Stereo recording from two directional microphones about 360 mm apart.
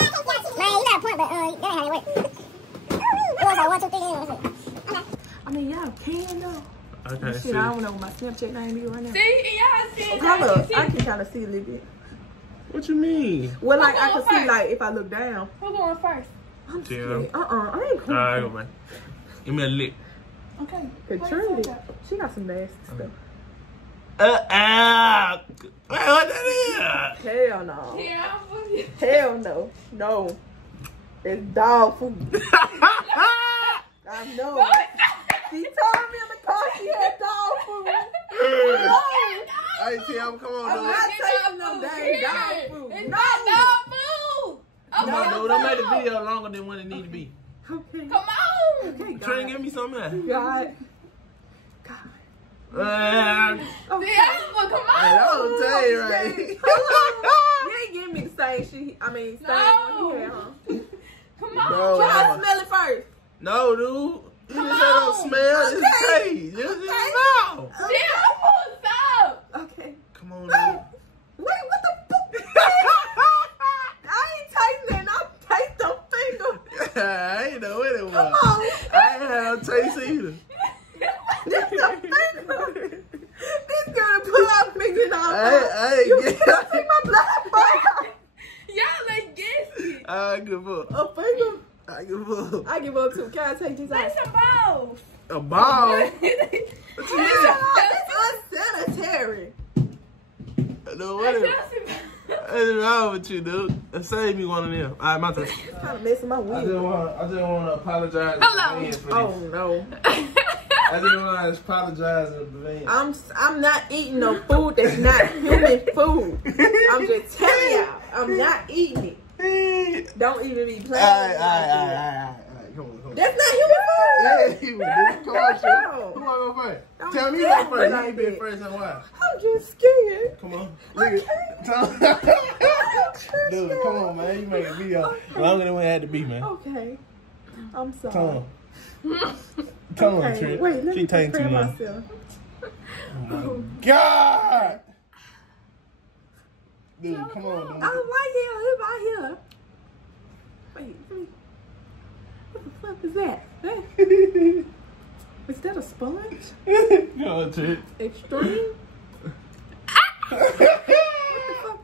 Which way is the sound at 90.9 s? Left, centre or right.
Centre.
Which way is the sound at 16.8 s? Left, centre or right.
Centre.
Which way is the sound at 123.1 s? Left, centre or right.
Centre.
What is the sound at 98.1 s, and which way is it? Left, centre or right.
A woman's voice, centre.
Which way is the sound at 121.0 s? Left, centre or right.
Centre.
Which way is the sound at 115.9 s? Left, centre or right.
Centre.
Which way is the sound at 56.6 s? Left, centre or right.
Centre.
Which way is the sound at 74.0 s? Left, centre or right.
Centre.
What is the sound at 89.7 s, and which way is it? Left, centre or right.
Chuckle, centre.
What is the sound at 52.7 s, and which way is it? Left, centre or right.
Speech, centre.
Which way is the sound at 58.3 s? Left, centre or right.
Centre.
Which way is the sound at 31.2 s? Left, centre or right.
Centre.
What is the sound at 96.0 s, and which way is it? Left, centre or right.
Speech, right.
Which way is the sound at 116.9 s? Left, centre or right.
Centre.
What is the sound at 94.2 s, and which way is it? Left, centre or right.
Speech, right.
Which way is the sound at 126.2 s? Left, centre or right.
Centre.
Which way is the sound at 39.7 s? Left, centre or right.
Centre.